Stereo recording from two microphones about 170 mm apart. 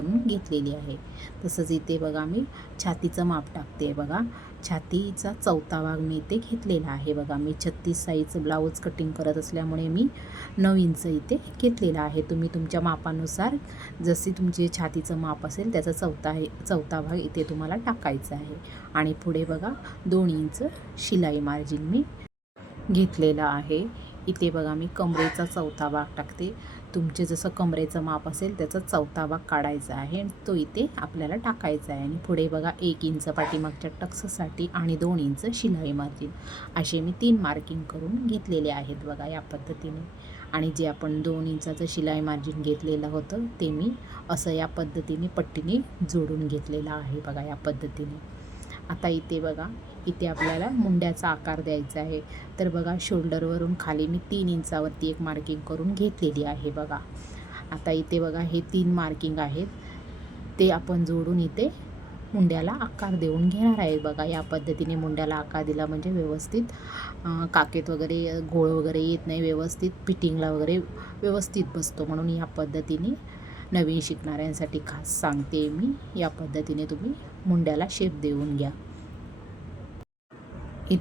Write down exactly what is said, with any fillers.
करून घेतलेली आहे. तसंच इथे बघा मी छातीचं माप टाकते. बघा छातीचा चौथा भाग मी इथे घेतलेला आहे. बघा मी छत्तीस साईजचं ब्लाऊज कटिंग करत असल्यामुळे मी नऊ इंच इथे घेतलेलं आहे. तुम्ही तुमच्या मापानुसार जसे तुमचे छातीचं माप असेल त्याचा चौथा चौथा भाग इथे तुम्हाला टाकायचा आहे. आणि पुढे बघा दोन इंच शिलाई मार्जिन मी घेतलेलं आहे. इथे बघा मी कमरेचा चौथा भाग टाकते. तुमचे जसं कमरेचं माप असेल त्याचा चौथा भाग काढायचा आहे आणि तो इथे आपल्याला टाकायचा आहे. आणि पुढे बघा एक इंच पाठीमागच्या टक्ससाठी आणि दोन इंच शिलाई मार्जिन असे मी तीन मार्किंग करून घेतलेले आहेत बघा या पद्धतीने. आणि जे आपण दोन इंचाचं शिलाई मार्जिन घेतलेलं होतं ते मी असं या पद्धतीने पट्टीने जोडून घेतलेलं आहे बघा या पद्धतीने. आता इथे बघा इथे आपल्याला मुंड्याचा आकार द्यायचा आहे. तर बघा शोल्डरवरून खाली मी तीन इंचावरती एक मार्किंग करून घेतलेली आहे बघा. आता इथे बघा हे तीन मार्किंग आहेत ते आपण जोडून इथे मुंड्याला आकार देऊन घेणार आहे बघा. या पद्धतीने मुंड्याला आकार दिला म्हणजे व्यवस्थित काकेत वगैरे गोळ वगैरे येत नाही, व्यवस्थित फिटिंगला वगैरे व्यवस्थित बसतो. म्हणून या पद्धतीने नवीन शिकणाऱ्यांसाठी खास सांगते मी, या पद्धतीने तुम्ही मुंड्याला शेप देऊन घ्या.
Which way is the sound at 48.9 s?
25° right (ahead or behind).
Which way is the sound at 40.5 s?
25° right (ahead or behind).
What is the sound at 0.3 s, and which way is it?
A woman's voice, 25° right (ahead or behind).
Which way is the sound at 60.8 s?
20° right (ahead or behind).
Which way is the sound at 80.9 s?
20° right (ahead or behind).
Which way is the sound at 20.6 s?
20° right (ahead or behind).